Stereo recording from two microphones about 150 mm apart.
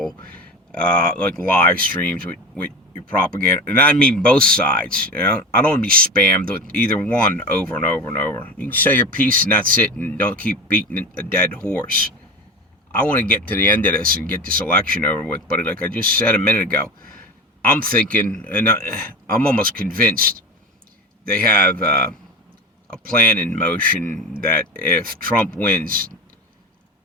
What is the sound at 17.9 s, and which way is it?
A man's voice, 10° left (ahead or behind).